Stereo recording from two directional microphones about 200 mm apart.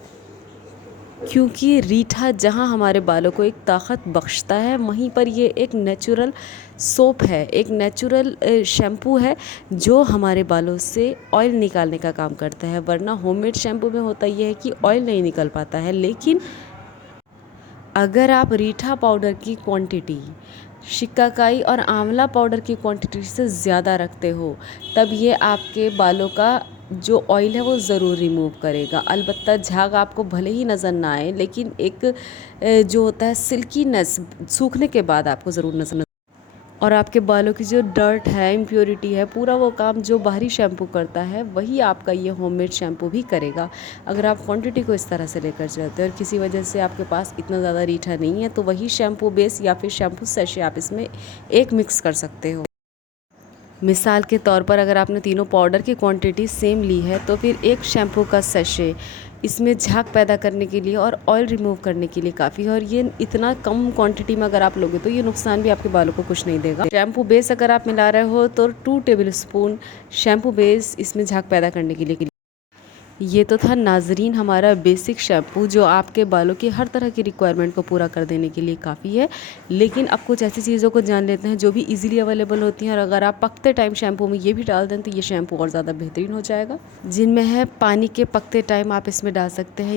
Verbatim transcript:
क्योंकि रीठा जहाँ हमारे बालों को एक ताकत बख्शता है, वहीं पर ये एक नेचुरल सोप है, एक नेचुरल शैम्पू है जो हमारे बालों से ऑयल निकालने का काम करता है। वरना होममेड शैम्पू में होता ये है कि ऑयल नहीं निकल पाता है। लेकिन अगर आप रीठा पाउडर की क्वांटिटी शिकाकाई और आंवला पाउडर की क्वांटिटी से ज़्यादा रखते हो, तब ये आपके बालों का जो ऑयल है वो ज़रूर रिमूव करेगा। अलबत्ता झाग आपको भले ही नज़र ना आए, लेकिन एक जो होता है सिल्कीनेस सूखने के बाद आपको ज़रूर नज़र और आपके बालों की जो डर्ट है, इम्प्योरिटी है, पूरा वो काम जो बाहरी शैम्पू करता है वही आपका ये होममेड शैम्पू भी करेगा। अगर आप क्वांटिटी को इस तरह से लेकर चलते हैं और किसी वजह से आपके पास इतना ज़्यादा रीठा नहीं है, तो वही शैम्पू बेस या फिर शैम्पू सेशे आप इसमें एक मिक्स कर सकते हो। मिसाल के तौर पर अगर आपने तीनों पाउडर की क्वांटिटी सेम ली है, तो फिर एक शैम्पू का सेशे इसमें झाग पैदा करने के लिए और ऑयल रिमूव करने के लिए काफ़ी है। और ये इतना कम क्वांटिटी में अगर आप लोगे तो ये नुकसान भी आपके बालों को कुछ नहीं देगा। शैम्पू बेस अगर आप मिला रहे हो तो to table spoon shampoo base इसमें झाग पैदा करने के लिए। ये तो था नाजरीन हमारा बेसिक शैम्पू जो आपके बालों की हर तरह की रिक्वायरमेंट को पूरा कर देने के लिए काफ़ी है। लेकिन अब कुछ ऐसी चीज़ों को जान लेते हैं जो भी इजीली अवेलेबल होती हैं, और अगर आप पकते टाइम शैम्पू में ये भी डाल दें तो ये शैम्पू और ज़्यादा बेहतरीन हो जाएगा। जिनमें है पानी के पकते टाइम आप इसमें डाल सकते हैं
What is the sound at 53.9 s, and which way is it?
A woman's voice, 50° left (ahead or behind).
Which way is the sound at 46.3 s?
35° left (ahead or behind).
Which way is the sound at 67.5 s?
40° left (ahead or behind).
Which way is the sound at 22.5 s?
30° left (ahead or behind).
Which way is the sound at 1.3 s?
45° left (ahead or behind).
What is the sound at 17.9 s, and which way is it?
A woman's voice, 50° left (ahead or behind).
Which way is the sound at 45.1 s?
35° left (ahead or behind).